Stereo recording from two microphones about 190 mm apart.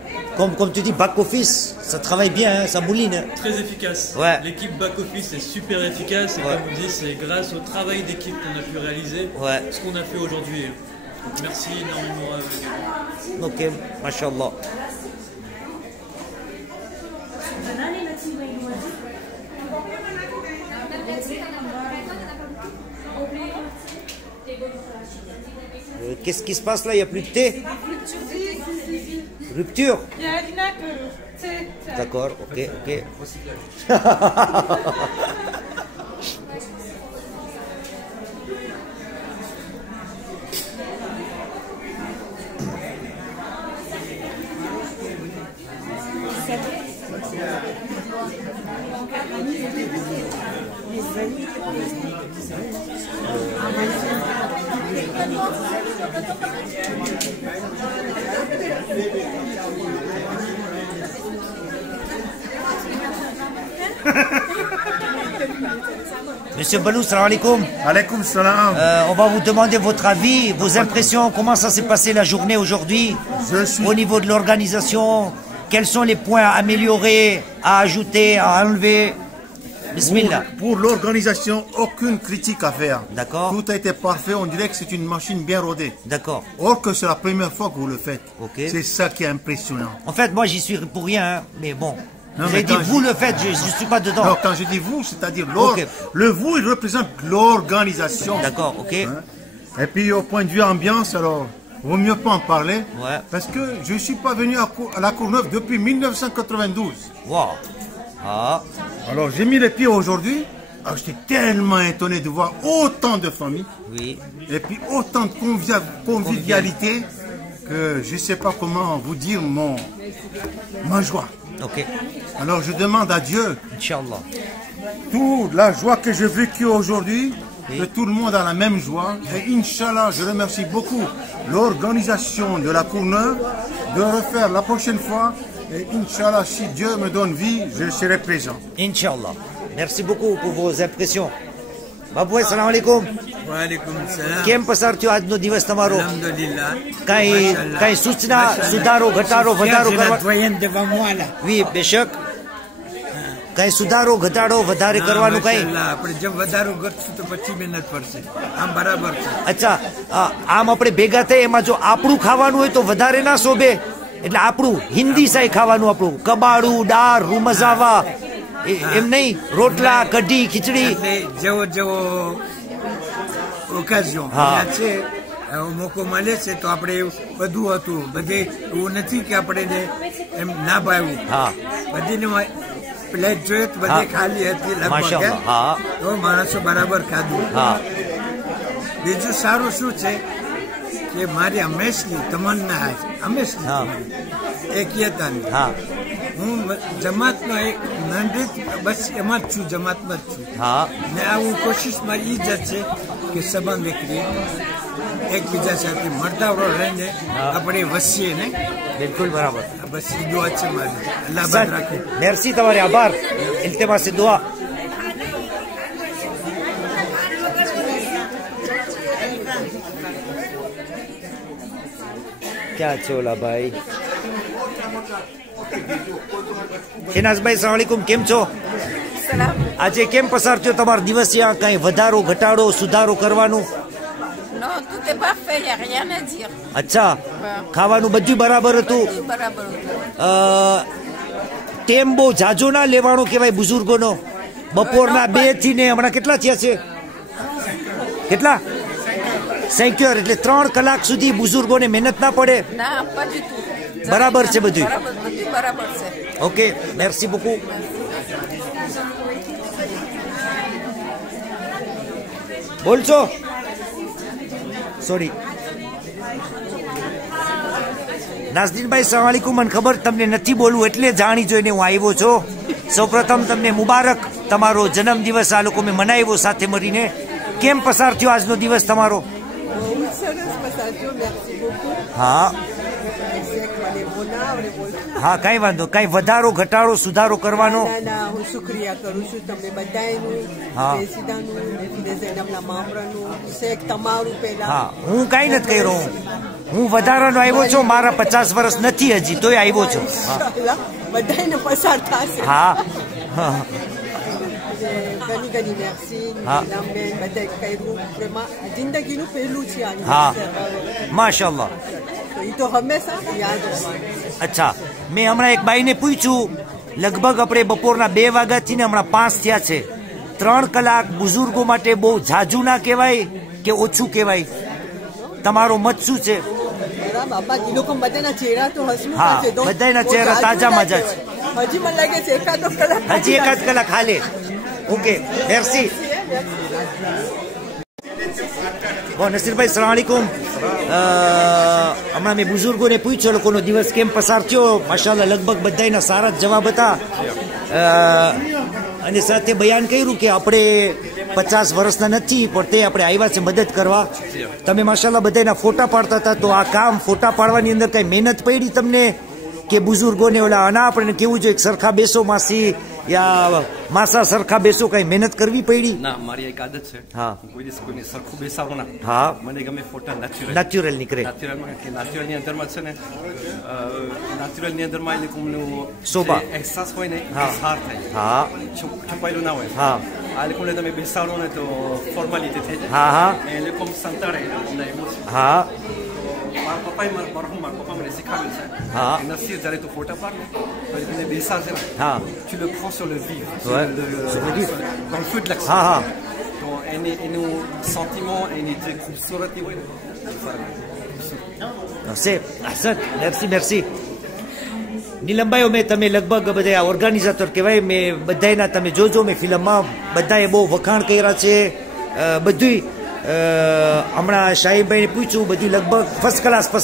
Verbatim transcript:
Comme, comme tu dis, back-office, ça travaille bien, hein, ça mouline. Hein. Très efficace. Ouais. L'équipe back-office est super efficace et ouais. comme vous dites, c'est grâce au travail d'équipe qu'on a pu réaliser ouais. ce qu'on a fait aujourd'hui. Merci énormément. Ok, mashallah. Euh, Qu'est-ce qui se passe là? Il n'y a plus de thé? Rupture? D'accord, ok, ok. Monsieur Balou, salam alaikum. Alaikum salam. Euh, on va vous demander votre avis, vos impressions, comment ça s'est passé la journée aujourd'hui suis... au niveau de l'organisation, quels sont les points à améliorer, à ajouter, à enlever. Bismillah. Pour, pour l'organisation, aucune critique à faire. D'accord. Tout a été parfait, on dirait que c'est une machine bien rodée. D'accord. Or que c'est la première fois que vous le faites. Okay. C'est ça qui est impressionnant. En fait, moi j'y suis pour rien, hein, mais bon. Non, vous avez dit vous le faites, je ne suis pas dedans. Non, quand je dis vous, c'est-à-dire okay. le vous, il représente l'organisation. D'accord, ok. Hein? Et puis au point de vue ambiance, alors, vaut mieux pas en parler. Ouais. Parce que je ne suis pas venu à, à la Courneuve depuis mille neuf cent quatre-vingt-douze. Wow. Ah. Alors j'ai mis les pieds aujourd'hui. Alors j'étais tellement étonné de voir autant de familles. Oui. Et puis autant de convia convivialité que je ne sais pas comment vous dire mon, ma joie. Ok. Alors je demande à Dieu, Inch'Allah, toute la joie que j'ai vécue aujourd'hui, oui. que tout le monde a la même joie. Et Inch'Allah, je remercie beaucoup l'organisation de la Courneuve de refaire la prochaine fois. Et Inch'Allah, si Dieu me donne vie, je serai présent. Inch'Allah. Merci beaucoup pour vos impressions. Baboué, salam alaikum. Wa alaikum salam. Kem pasar tu adno divas tamaro? Alhamdulillah. Kai kai suchna sudaro ghataro vadaro કરવા doyen devant moi là. Oui, béchak. Kai sudaro ghataro vadare કરવાનું કઈ? આપણે જે વધારો કરશું તો પછી મહેનત પડશે. આમ બરાબર છે. અચ્છા, આમ આપણે ભેગા થઈ એમાં જો આપણું ખાવાનું હોય તો વધારે ના શોભે. એટલે આપણું હિન્દી સાઈ ખાવાનું આપણું કબાડું દાળ રૂમઝાવા એમ નહીં રોટલા કઢી ખીચડી જેવો જેવો ઓકેઝન છે મોકો મળે છે તો આપણે બધું હતું બધે એવું નથી કે આપણે એમ ના ભાવ્યું બધીને પ્લેટ જોઈએ તો બધે ખાલી હતી લગભગ તો માણસો બરાબર ખાધું. બીજું સારું શું છે કે મારી હંમેશની તમન્ના હંમેશની એકતાની હું જમાતમાં એક નંદી બસ એમાં જ છું જમાતમાં જ છું ને આ હું કોશિશ મારી એ જ છે કે સંબંધ એકરી એકબીજા સાથે મળતા રહીને આપણે વસીએ ને બિલકુલ બરાબર બસ એ દુઆ છે મારી અલ્લાહ બાદ રાખે. મેર્સી તમારે આભાર ઇલ્તિમાસ દુઆ. क्या चोला भाई શેનાઝ ભાઈ સલામ અલૈકુમ કેમ છો આજે કેમ પસાર થયો તમારો દિવસ ત્યાં કઈ વધારો ઘટાડો સુધારો કરવાનું Non, tout est parfait, il n'y a rien à dire. अच्छा, ખાવાનું બધું બરાબર હતું. બરાબર હતું. ટેમ બહુ જાજો ના લેવાનો કહેવાય બુઝુર્ગોનો. બપોરના બે થી ને હમણાં કેટલા થયા છે? કેટલા? સેક્યુર એટલે ત્રણ કલાક સુધી બુઝુર્ગોને મહેનત ના પડે. ના, બધું બરાબર છે બધું. બરાબર છે. Okay, મેર્સી beaucoup. બોલજો. સોરી નાઝરીનભાઈ સલામ અલૈકુમ. મને ખબર તમને નથી બોલવું એટલે જાણી જોઈને હું આવ્યો છો. સૌપ્રથમ તમને મુબારક, તમારો જન્મ દિવસ આ લોકો મેં મનાવ્યો સાથે મળીને. કેમ પસાર થયો આજનો દિવસ તમારો? હા હા કઈ વાંધો, કઈ વધારો ઘટાડો સુધારો કરવાનો? હું શુક્રિયા કરું છું તમને બધાનું, પ્રેસિડેન્ટનું, નેફિદેઝેનમના મામરાનું, શેખ તમારું પહેલા. હા, હું કઈ નથી કહી રહ્યો, હું વધારાનો આવ્યો છું. મારા પચાસ વર્ષ નથી હજી, તોય આવ્યો છું. બધાને પસાર થશે. હા હા ઘણી ઘણી મેર્સી. બધા કર્યું, જિંદગીનું પહેલું છે. હા માશાઅલ્લાહ. એ તો હંમેશા યાદ રહેશે. અચ્છા, મેં હમણાં એક બાઈને પૂછ્યું, લગભગ આપણે બપોરના બે વાગ્યાથી ને હમણાં પાંચ થયા છે. ત્રણ કલાક બુઝુર્ગો માટે બહુ ઝાઝું ના કહેવાય કે ઓછું કહેવાય? તમારો મત શું છે? હા, બધાના ચહેરા તાજા મજા છે. હજી મને લાગે છે એકાદ કલાક, હજી એકાદ કલાક હાલે. ઓકે, મેર્સી. નસીરભાઈ સલામ અલૈકુમ. હમણાં મેં બુઝુર્ગોને પૂછ્યો લોકોનો દિવસ કેમ પસાર થયો. માશાઅલ્લાહ લગભગ બધાના સારા જ જવાબ હતા. અને સાથે બયાન કર્યું કે આપણે પચાસ વર્ષના નથી પણ તે આપણે આવ્યા છે મદદ કરવા. તમે માશાઅલ્લાહ બધાના ફોટા પાડતા હતા, તો આ કામ ફોટા પાડવાની અંદર કઈ મહેનત પડી તમને કે બુઝુર્ગોને ઓલા ના આપણે કેવું જોઈએ સરખા બેસો માસી યા માસા સરખા બેસો, કઈ મહેનત કરવી પડી? ના, મારી એક આદત છે. હા, કોઈ દિવસ કોઈને સરખું બેસાવો ના. હા, મને ગમે ફોટા નેચરલ નેચરલ નીકળે. નેચરલમાં કે નેચરલની અંદરમાં છે ને, નેચરલની અંદરમાં એટલે કોમનું શોભા અહેસાસ હોય ને, સાર થાય. હા, છપાયેલું ના હોય. હા, આ લોકોને તમે બેસાડો ને તો ફોર્માલિટી થઈ જાય. હા હા, એ લોકો સંતાડે. હા, મારા પપ્પાએ મરહુમ મારા પપ્પા મને શીખાવ્યું છે. હા, નસીર જ્યારે તું ફોટા પાડ ને તો બેસા છે ને, હા, tu le prends sur le vif, sur le dans le feu de l'action. હા હા, તો એની એનું સેન્ટિમેન્ટ એની જે ખૂબસૂરતી હોય ને c'est ahsan. merci merci. નીલમભાઈ, મેં તમે લગભગ બધા ઓર્ગેનાઇઝેટર કહેવાય, મેં બધાના તમે જોજો મેં ફિલ્મમાં બધાએ બહુ વખાણ કર્યા છે બધું. હમણાં શાહીભાઈને પૂછ્યું, બધી લગભગ ફર્સ્ટ ક્લાસ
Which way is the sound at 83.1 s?
Centre (ahead or behind).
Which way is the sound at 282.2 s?
20° right (ahead or behind).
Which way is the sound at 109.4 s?
5° right (ahead or behind).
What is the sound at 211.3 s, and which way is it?
Speech, 10° right (ahead or behind).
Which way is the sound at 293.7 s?
15° left (ahead or behind).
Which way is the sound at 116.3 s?
5° right (ahead or behind).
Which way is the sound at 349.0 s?
45° right (ahead or behind).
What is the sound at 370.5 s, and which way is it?
A man's voice, 10° right (ahead or behind).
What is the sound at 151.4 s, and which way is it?
A man's voice, 5° right (ahead or behind).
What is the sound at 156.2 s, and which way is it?
A man's voice, 5° left (ahead or behind).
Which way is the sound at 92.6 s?
5° right (ahead or behind).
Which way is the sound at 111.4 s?
5° right (ahead or behind).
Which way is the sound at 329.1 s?
20° right (ahead or behind).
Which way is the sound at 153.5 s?
20° right (ahead or behind).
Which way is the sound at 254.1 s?
20° right (ahead or behind).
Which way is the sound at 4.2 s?
10° right (ahead or behind).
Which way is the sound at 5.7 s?
60° right (ahead or behind).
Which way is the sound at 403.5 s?
Centre (ahead or behind).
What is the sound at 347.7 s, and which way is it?
Speech, 15° right (ahead or behind).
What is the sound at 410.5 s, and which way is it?
Speech, 25° right (ahead or behind).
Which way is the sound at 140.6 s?
10° right (ahead or behind).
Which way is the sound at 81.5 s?
10° right (ahead or behind).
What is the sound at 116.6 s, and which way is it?
Speech, 15° right (ahead or behind).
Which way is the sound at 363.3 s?
30° right (ahead or behind).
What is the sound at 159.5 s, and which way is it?
A man's voice, 10° right (ahead or behind).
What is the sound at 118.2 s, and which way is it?
Speech, 5° right (ahead or behind).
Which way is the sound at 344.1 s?
15° right (ahead or behind).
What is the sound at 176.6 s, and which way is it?
A man's voice, 5° right (ahead or behind).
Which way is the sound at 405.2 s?
Centre (ahead or behind).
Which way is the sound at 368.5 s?
10° right (ahead or behind).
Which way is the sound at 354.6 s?
30° right (ahead or behind).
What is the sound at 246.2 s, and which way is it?
Speech, 25° right (ahead or behind).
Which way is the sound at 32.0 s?
10° right (ahead or behind).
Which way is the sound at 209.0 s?
10° right (ahead or behind).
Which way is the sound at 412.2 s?
Centre (ahead or behind).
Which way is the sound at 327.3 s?
20° left (ahead or behind).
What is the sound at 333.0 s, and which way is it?
Speech, 5° right (ahead or behind).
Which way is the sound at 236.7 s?
20° right (ahead or behind).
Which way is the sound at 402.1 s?
15° right (ahead or behind).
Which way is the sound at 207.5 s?
5° right (ahead or behind).